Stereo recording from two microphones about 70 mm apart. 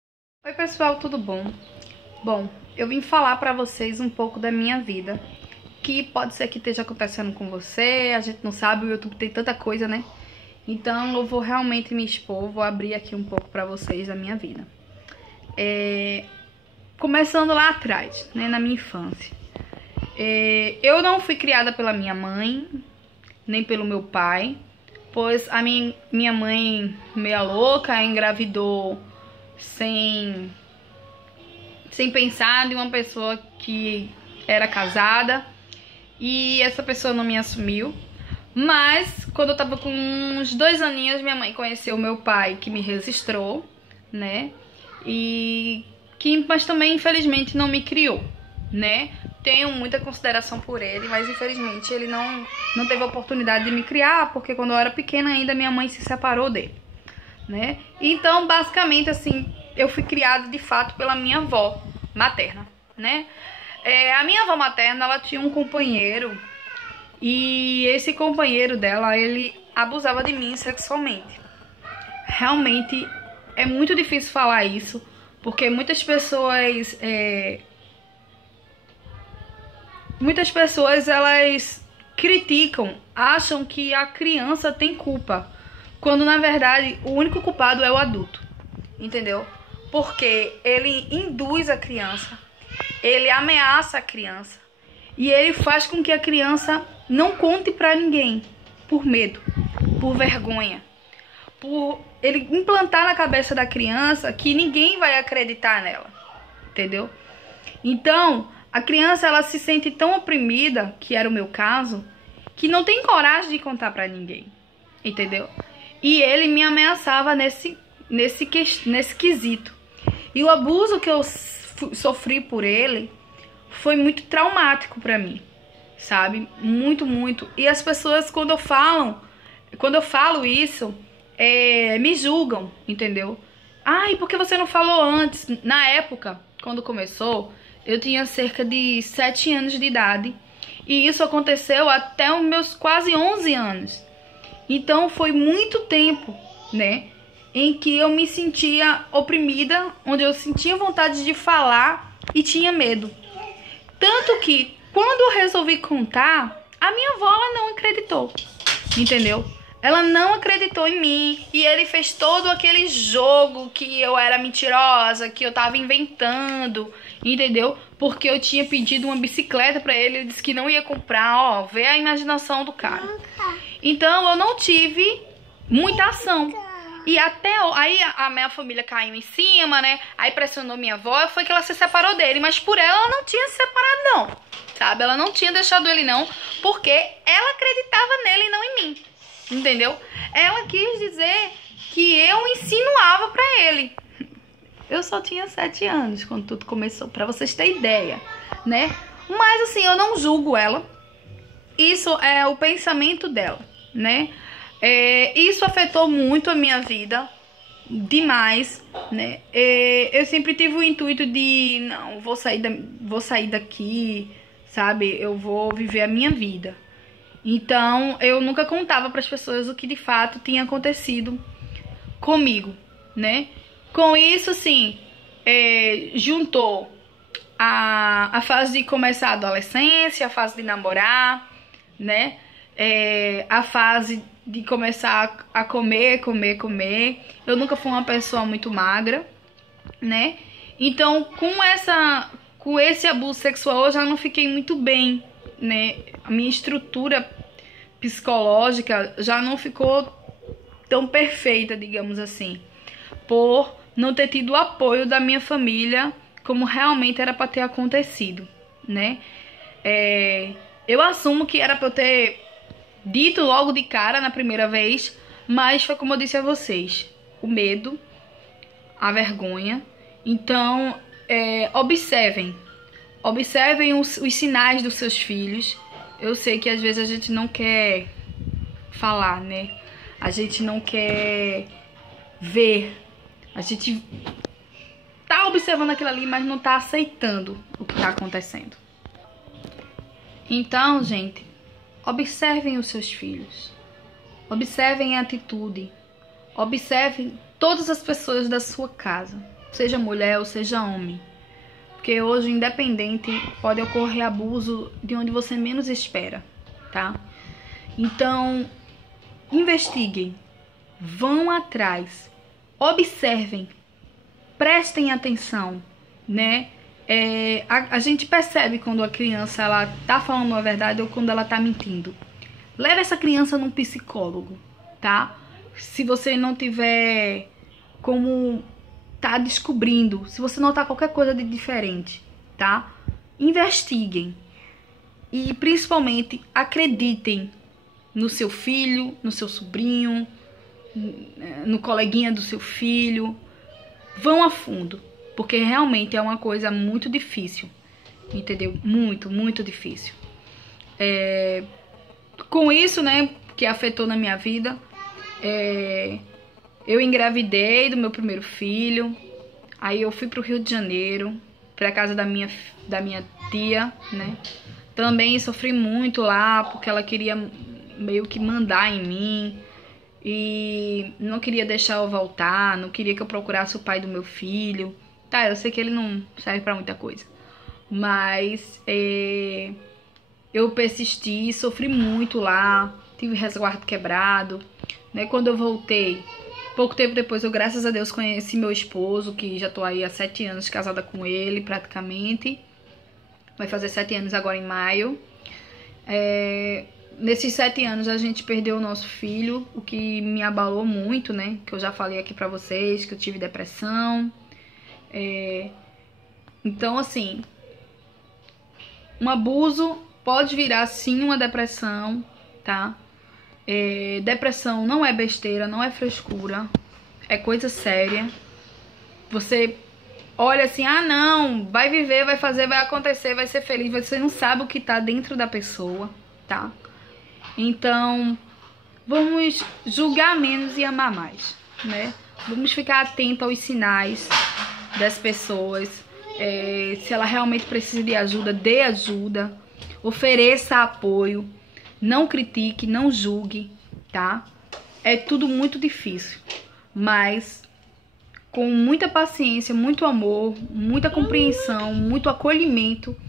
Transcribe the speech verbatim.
Oi pessoal, tudo bom? Bom, eu vim falar pra vocês um pouco da minha vida, que pode ser que esteja acontecendo com você, a gente não sabe, o YouTube tem tanta coisa, né? Então eu vou realmente me expor, vou abrir aqui um pouco pra vocês da minha vida. É... Começando lá atrás, né, na minha infância. É... Eu não fui criada pela minha mãe, nem pelo meu pai, pois a minha, minha mãe, meia louca, engravidou sem, sem pensar em uma pessoa que era casada, e essa pessoa não me assumiu. Mas quando eu tava com uns dois aninhos, minha mãe conheceu meu pai, que me registrou, né, e que, mas também infelizmente não me criou, né. Tenho muita consideração por ele, mas infelizmente ele não, não teve a oportunidade de me criar, porque quando eu era pequena ainda minha mãe se separou dele, né? Então, basicamente, assim, eu fui criada de fato pela minha avó materna, né? É, a minha avó materna, ela tinha um companheiro, e esse companheiro dela, ele abusava de mim sexualmente. Realmente é muito difícil falar isso, porque muitas pessoas... É, Muitas pessoas, elas criticam, acham que a criança tem culpa, quando na verdade o único culpado é o adulto, entendeu? Porque ele induz a criança, ele ameaça a criança e ele faz com que a criança não conte pra ninguém, por medo, por vergonha, por ele implantar na cabeça da criança que ninguém vai acreditar nela, entendeu? Então... a criança, ela se sente tão oprimida, que era o meu caso, que não tem coragem de contar pra ninguém, entendeu? E ele me ameaçava nesse, nesse, nesse quesito. E o abuso que eu sofri por ele foi muito traumático pra mim, sabe? Muito, muito. E as pessoas, quando eu falo, quando eu falo isso, é, me julgam, entendeu? Ai, por que você não falou antes? Na época, quando começou... eu tinha cerca de sete anos de idade, e isso aconteceu até os meus quase onze anos. Então foi muito tempo, né, em que eu me sentia oprimida, onde eu sentia vontade de falar e tinha medo. Tanto que quando eu resolvi contar, a minha avó ela não acreditou, entendeu? Ela não acreditou em mim, e ele fez todo aquele jogo que eu era mentirosa, que eu tava inventando, entendeu? Porque eu tinha pedido uma bicicleta pra ele, ele disse que não ia comprar, ó, vê a imaginação do cara. Então eu não tive muita ação. E até aí a minha família caiu em cima, né? Aí pressionou minha avó, foi que ela se separou dele, mas por ela, ela não tinha se separado não, sabe? Ela não tinha deixado ele não, porque ela acreditava nele e não em mim. Entendeu? Ela quis dizer que eu insinuava pra ele. Eu só tinha sete anos quando tudo começou, pra vocês terem ideia, né? Mas assim, eu não julgo ela. Isso é o pensamento dela, né? É, isso afetou muito a minha vida, demais, né? É, eu sempre tive o intuito de, não, vou sair, da, vou sair daqui, sabe? Eu vou viver a minha vida. Então, eu nunca contava para as pessoas o que de fato tinha acontecido comigo, né? Com isso, assim, é, juntou a, a fase de começar a adolescência, a fase de namorar, né? É, a fase de começar a comer, comer, comer. Eu nunca fui uma pessoa muito magra, né? Então, com essa, com esse abuso sexual, eu já não fiquei muito bem, né? A minha estrutura psicológica já não ficou tão perfeita, digamos assim, por não ter tido o apoio da minha família como realmente era para ter acontecido, né? É, eu assumo que era para eu ter dito logo de cara na primeira vez, mas foi como eu disse a vocês, o medo, a vergonha. Então, é, observem, observem os, os sinais dos seus filhos. Eu sei que às vezes a gente não quer falar, né? A gente não quer ver. A gente tá observando aquilo ali, mas não tá aceitando o que tá acontecendo. Então, gente, observem os seus filhos. Observem a atitude. Observem todas as pessoas da sua casa, seja mulher ou seja homem. Porque hoje, independente, pode ocorrer abuso de onde você menos espera, tá? Então, investiguem, vão atrás, observem, prestem atenção, né? É, a, a gente percebe quando a criança ela tá falando a verdade ou quando ela tá mentindo. Leve essa criança num psicólogo, tá? Se você não tiver como tá descobrindo, se você notar qualquer coisa de diferente, tá? Investiguem. E principalmente acreditem no seu filho, no seu sobrinho, no coleguinha do seu filho. Vão a fundo, porque realmente é uma coisa muito difícil, entendeu? Muito, muito difícil. É... Com isso, né, que afetou na minha vida, é... eu engravidei do meu primeiro filho, aí eu fui pro Rio de Janeiro, pra casa da minha, da minha tia, né? Também sofri muito lá, porque ela queria meio que mandar em mim e não queria deixar eu voltar, não queria que eu procurasse o pai do meu filho. Tá, eu sei que ele não serve pra muita coisa, mas é, eu persisti, sofri muito lá, tive resguardo quebrado, né? Quando eu voltei, pouco tempo depois, eu, graças a Deus, conheci meu esposo, que já tô aí há sete anos casada com ele, praticamente. Vai fazer sete anos agora em maio. É, nesses sete anos a gente perdeu o nosso filho, o que me abalou muito, né? Que eu já falei aqui pra vocês, que eu tive depressão. É, então, assim, um abuso pode virar, sim, uma depressão, tá? É, depressão não é besteira, não é frescura, é coisa séria. Você olha assim, ah não, vai viver, vai fazer, vai acontecer, vai ser feliz. Você não sabe o que tá dentro da pessoa, tá? Então, vamos julgar menos e amar mais, né? Vamos ficar atento aos sinais das pessoas. É, se ela realmente precisa de ajuda, dê ajuda, ofereça apoio. Não critique, não julgue, tá? É tudo muito difícil, mas com muita paciência, muito amor, muita compreensão, muito acolhimento,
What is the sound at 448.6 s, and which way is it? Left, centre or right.
Speech, left.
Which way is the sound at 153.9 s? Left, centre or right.
Left.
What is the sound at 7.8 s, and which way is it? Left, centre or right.
A woman's voice, left.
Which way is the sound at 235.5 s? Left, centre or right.
Left.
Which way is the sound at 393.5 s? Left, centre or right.
Left.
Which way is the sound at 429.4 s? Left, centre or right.
Left.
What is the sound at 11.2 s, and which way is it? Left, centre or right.
Speech, left.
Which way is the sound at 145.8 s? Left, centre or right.
Left.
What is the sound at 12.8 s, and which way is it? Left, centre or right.
A man's voice, left.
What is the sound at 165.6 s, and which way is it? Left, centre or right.
A woman's voice, left.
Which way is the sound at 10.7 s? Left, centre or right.
Left.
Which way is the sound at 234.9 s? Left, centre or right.
Centre.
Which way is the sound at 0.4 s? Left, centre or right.
Left.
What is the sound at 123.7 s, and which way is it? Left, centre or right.
Speech, left.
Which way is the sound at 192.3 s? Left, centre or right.
Left.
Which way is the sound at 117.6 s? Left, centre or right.
Left.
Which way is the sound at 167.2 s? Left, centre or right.
Left.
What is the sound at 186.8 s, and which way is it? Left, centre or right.
Speech, left.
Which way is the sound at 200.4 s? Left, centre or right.
Left.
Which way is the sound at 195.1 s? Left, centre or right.
Left.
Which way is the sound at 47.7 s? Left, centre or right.
Centre.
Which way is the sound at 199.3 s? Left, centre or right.
Left.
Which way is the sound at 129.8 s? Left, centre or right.
Left.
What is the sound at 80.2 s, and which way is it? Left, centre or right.
A woman's voice, left.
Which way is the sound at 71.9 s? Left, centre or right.
Left.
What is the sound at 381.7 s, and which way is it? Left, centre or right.
Speech, centre.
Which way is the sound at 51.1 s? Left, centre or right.
Left.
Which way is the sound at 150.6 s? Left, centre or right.
Left.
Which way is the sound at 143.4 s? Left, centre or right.
Left.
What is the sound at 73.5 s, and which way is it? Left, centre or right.
A woman's voice, left.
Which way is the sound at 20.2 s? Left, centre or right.
Left.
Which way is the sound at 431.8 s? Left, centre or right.
Centre.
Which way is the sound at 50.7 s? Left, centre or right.
Left.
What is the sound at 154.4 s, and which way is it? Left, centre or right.
Speech, left.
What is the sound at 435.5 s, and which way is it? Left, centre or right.
Speech, left.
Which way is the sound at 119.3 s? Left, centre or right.
Left.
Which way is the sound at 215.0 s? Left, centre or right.
Left.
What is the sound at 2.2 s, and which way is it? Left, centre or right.
A woman's voice, left.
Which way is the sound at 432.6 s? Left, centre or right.
Left.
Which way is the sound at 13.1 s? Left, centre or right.
Left.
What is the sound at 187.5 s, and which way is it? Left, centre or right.
Speech, left.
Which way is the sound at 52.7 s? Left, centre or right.
Left.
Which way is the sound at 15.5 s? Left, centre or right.
Left.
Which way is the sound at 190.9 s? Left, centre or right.
Left.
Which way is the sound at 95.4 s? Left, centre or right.
Left.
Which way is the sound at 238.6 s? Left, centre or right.
Centre.